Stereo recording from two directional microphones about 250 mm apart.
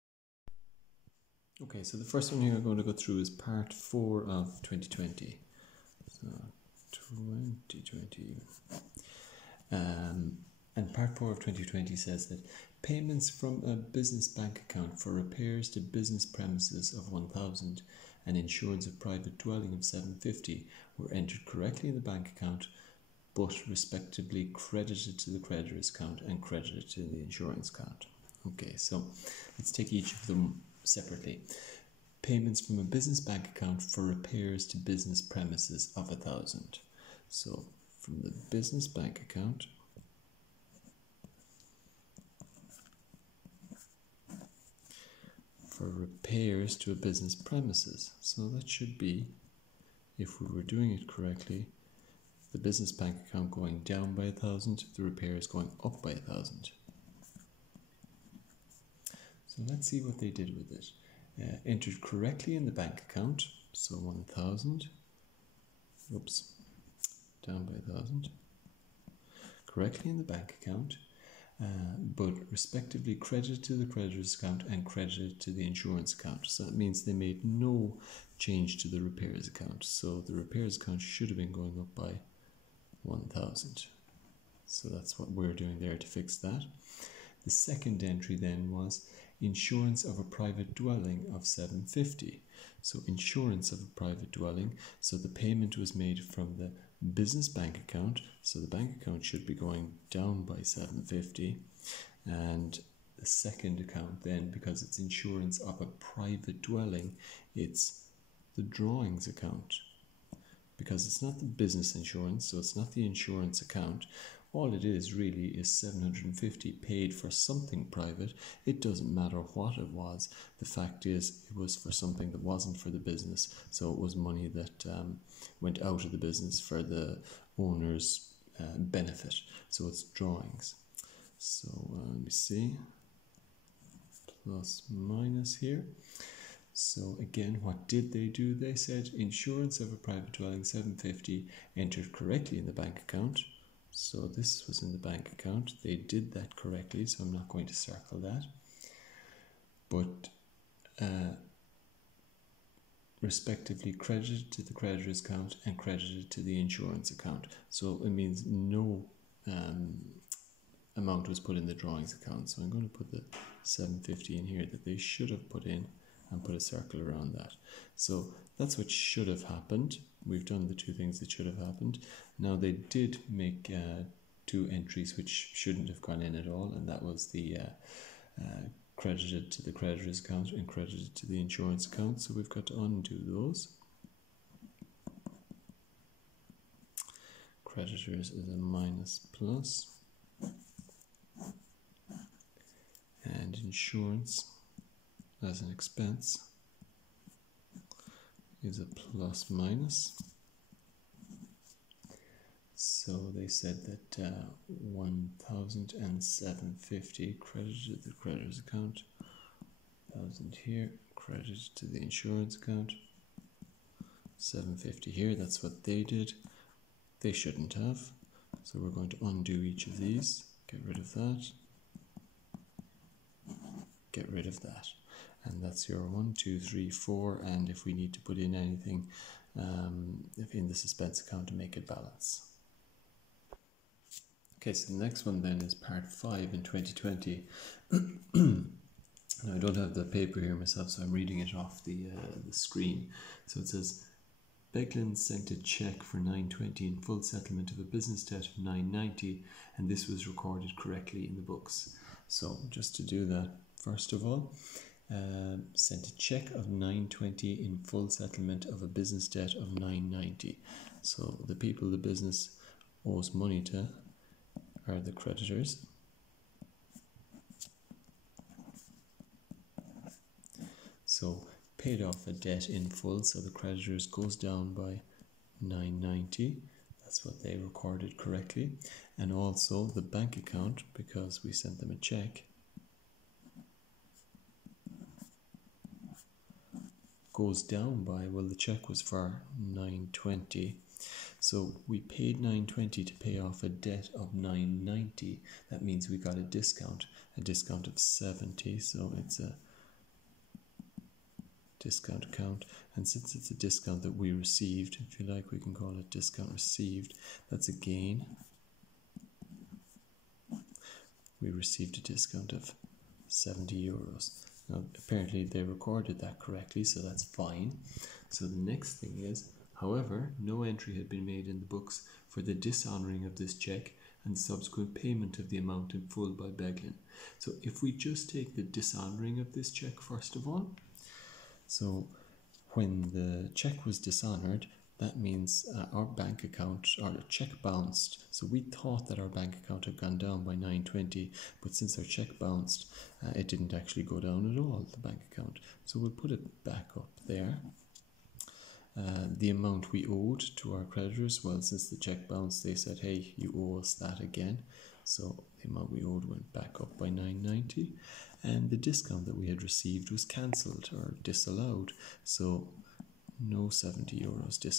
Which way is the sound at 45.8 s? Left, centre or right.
Left.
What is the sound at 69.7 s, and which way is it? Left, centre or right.
Speech, left.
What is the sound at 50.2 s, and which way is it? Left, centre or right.
Speech, left.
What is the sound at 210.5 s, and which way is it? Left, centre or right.
Speech, left.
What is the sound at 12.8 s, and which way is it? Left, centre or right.
Speech, left.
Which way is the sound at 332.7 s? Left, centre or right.
Centre.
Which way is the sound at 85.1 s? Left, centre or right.
Left.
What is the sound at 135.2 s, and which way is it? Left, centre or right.
Speech, left.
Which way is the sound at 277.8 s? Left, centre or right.
Left.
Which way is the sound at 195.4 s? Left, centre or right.
Left.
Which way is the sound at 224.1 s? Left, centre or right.
Left.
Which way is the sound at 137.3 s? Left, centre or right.
Left.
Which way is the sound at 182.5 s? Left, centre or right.
Left.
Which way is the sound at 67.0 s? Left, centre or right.
Left.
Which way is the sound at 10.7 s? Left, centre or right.
Left.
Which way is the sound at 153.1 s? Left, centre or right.
Left.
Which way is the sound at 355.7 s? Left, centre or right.
Left.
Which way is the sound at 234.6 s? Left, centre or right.
Centre.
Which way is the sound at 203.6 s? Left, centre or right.
Left.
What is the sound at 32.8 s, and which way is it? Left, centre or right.
Speech, centre.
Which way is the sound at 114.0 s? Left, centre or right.
Left.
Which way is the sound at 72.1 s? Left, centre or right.
Left.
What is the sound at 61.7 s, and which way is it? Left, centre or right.
Speech, left.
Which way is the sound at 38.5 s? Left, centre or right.
Left.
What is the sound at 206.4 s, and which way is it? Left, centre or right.
Speech, left.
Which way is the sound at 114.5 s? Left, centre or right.
Left.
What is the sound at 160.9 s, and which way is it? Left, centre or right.
Speech, left.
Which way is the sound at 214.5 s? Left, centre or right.
Left.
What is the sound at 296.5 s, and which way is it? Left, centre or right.
Speech, left.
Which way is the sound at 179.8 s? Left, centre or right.
Left.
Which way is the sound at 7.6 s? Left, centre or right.
Centre.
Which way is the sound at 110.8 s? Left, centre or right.
Left.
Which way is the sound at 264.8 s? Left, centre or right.
Left.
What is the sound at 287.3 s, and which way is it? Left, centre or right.
Speech, left.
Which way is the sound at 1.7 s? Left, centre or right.
Centre.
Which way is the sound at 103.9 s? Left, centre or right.
Left.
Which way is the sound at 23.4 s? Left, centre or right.
Centre.